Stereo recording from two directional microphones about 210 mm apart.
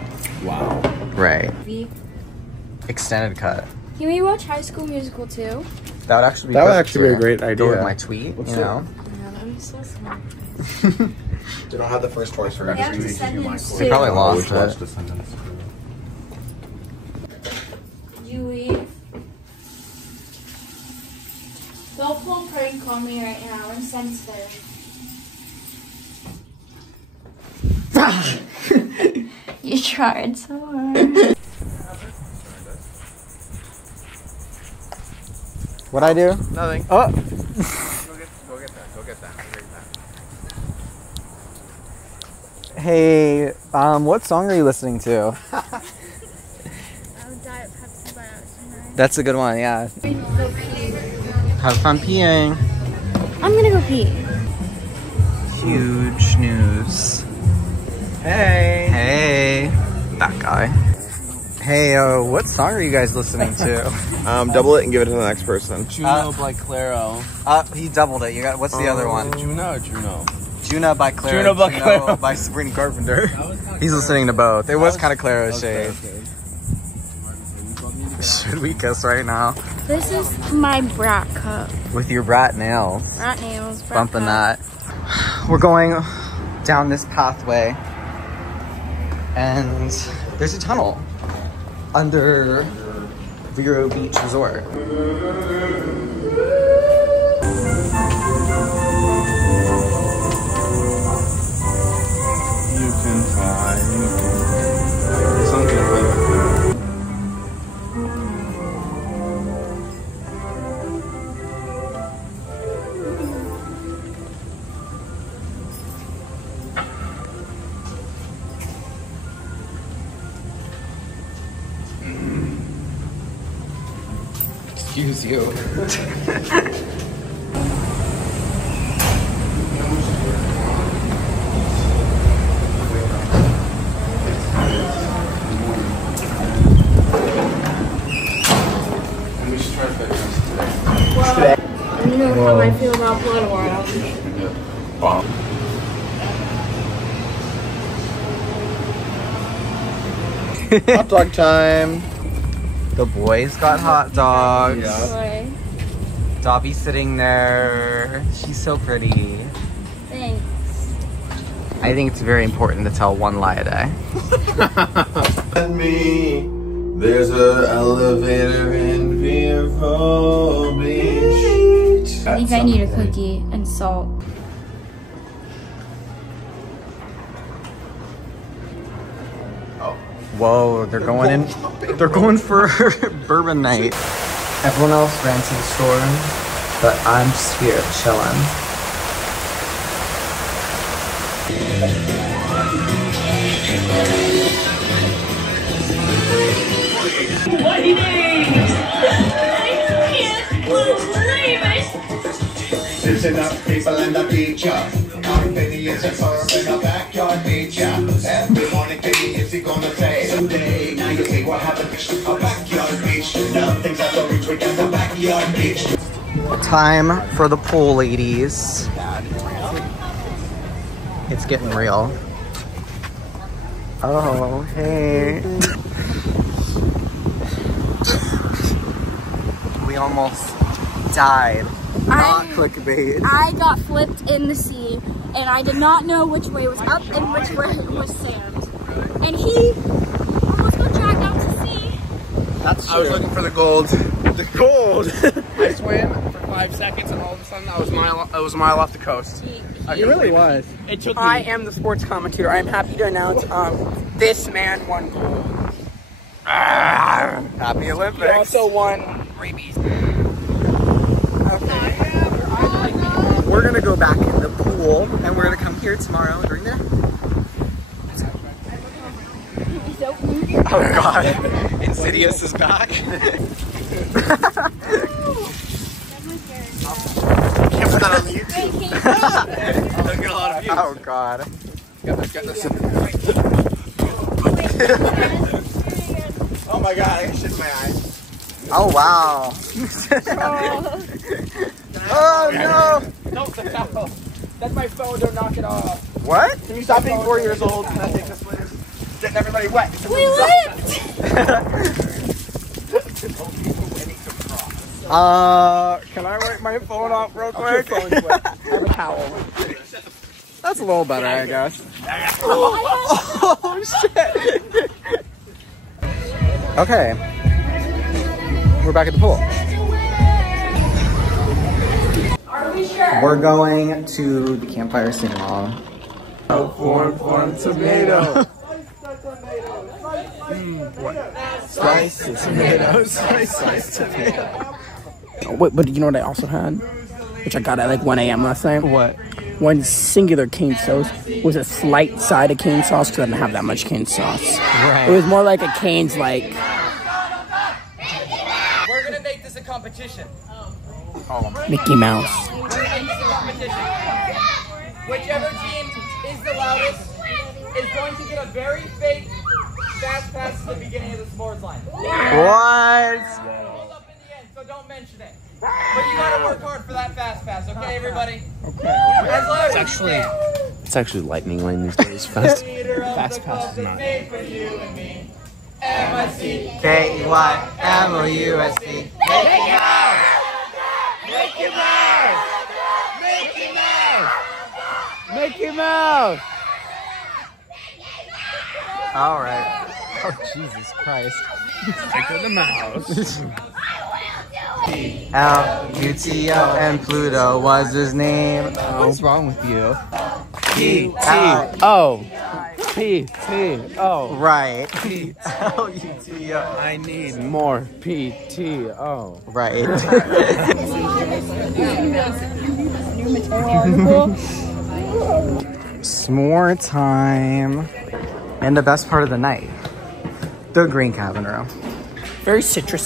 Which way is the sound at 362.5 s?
20° right (ahead or behind).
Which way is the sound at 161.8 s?
5° right (ahead or behind).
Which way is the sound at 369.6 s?
50° right (ahead or behind).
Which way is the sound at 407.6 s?
5° right (ahead or behind).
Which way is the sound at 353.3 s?
Centre (ahead or behind).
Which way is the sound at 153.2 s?
5° right (ahead or behind).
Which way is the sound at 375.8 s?
Centre (ahead or behind).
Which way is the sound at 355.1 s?
Centre (ahead or behind).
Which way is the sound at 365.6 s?
40° left (ahead or behind).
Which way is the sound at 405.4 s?
Centre (ahead or behind).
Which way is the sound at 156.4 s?
10° right (ahead or behind).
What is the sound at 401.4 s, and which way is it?
Speech, centre (ahead or behind).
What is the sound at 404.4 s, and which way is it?
Speech, 20° right (ahead or behind).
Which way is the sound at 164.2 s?
15° left (ahead or behind).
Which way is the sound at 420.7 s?
10° right (ahead or behind).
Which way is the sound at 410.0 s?
10° right (ahead or behind).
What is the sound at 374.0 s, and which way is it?
Speech, centre (ahead or behind).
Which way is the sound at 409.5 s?
20° right (ahead or behind).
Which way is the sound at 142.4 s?
Centre (ahead or behind).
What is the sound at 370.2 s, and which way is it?
Speech, centre (ahead or behind).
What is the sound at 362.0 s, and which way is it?
Speech, centre (ahead or behind).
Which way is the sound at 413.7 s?
Centre (ahead or behind).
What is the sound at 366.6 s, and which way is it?
Speech, centre (ahead or behind).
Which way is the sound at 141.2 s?
Centre (ahead or behind).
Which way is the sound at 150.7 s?
Centre (ahead or behind).